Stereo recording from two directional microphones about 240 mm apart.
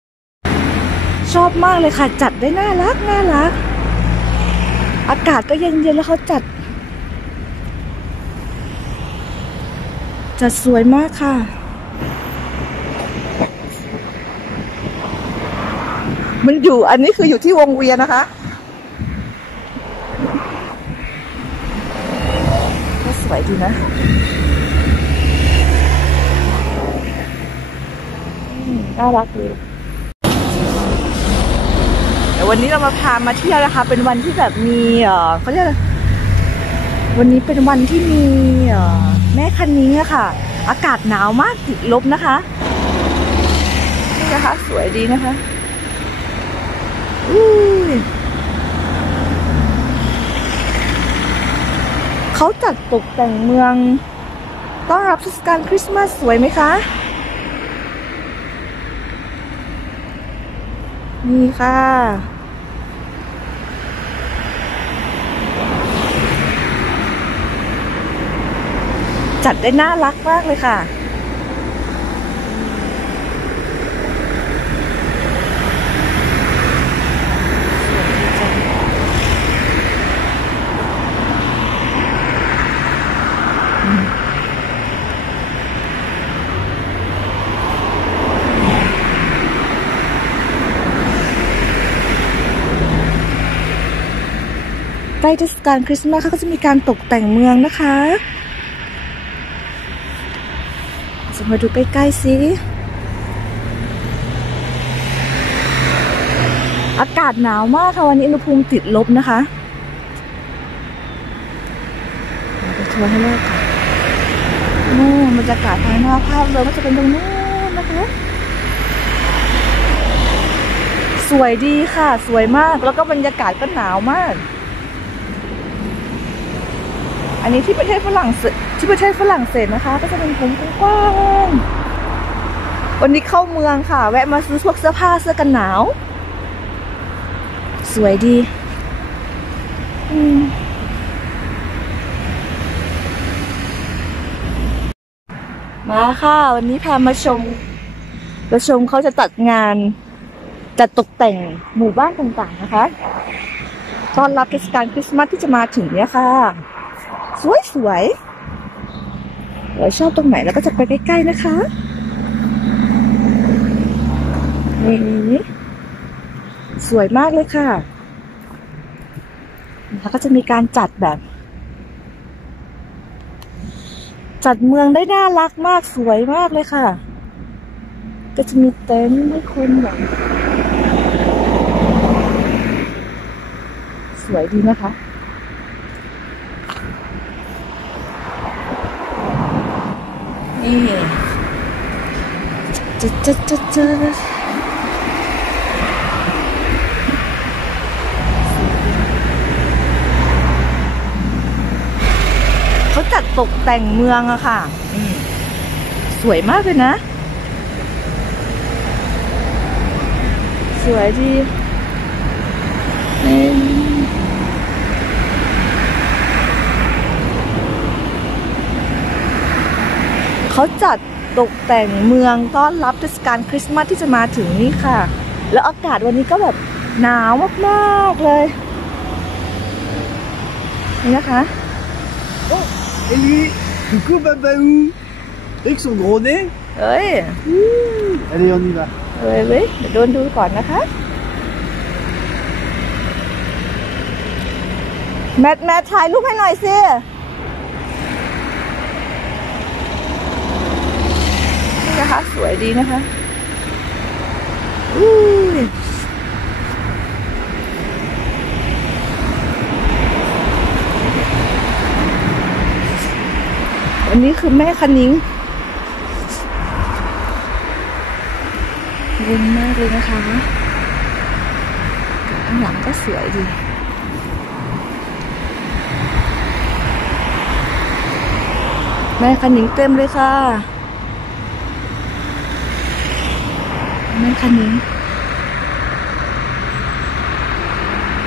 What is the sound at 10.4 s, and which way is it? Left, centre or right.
Speech, centre.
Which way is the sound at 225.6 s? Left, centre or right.
Centre.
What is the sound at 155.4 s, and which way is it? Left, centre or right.
Speech, centre.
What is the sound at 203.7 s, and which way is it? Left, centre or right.
A woman's voice, centre.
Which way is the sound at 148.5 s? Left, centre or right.
Centre.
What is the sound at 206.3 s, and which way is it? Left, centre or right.
A woman's voice, centre.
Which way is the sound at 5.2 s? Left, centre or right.
Centre.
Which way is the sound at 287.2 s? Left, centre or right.
Left.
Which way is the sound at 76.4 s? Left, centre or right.
Right.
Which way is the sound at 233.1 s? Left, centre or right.
Left.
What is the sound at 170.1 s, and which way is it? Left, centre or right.
Speech, centre.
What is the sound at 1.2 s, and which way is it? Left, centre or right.
Speech, centre.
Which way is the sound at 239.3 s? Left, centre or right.
Centre.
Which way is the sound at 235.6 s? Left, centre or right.
Centre.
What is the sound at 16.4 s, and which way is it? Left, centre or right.
A woman's voice, centre.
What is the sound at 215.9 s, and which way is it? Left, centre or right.
Vehicle, right.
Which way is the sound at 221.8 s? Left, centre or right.
Centre.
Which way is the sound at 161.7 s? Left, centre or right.
Right.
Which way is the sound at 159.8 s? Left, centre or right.
Centre.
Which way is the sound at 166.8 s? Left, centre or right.
Centre.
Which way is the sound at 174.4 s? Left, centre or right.
Centre.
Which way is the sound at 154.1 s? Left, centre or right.
Centre.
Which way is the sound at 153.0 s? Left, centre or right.
Right.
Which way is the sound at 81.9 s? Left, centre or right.
Left.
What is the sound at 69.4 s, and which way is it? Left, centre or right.
Speech, centre.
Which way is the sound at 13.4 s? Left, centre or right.
Left.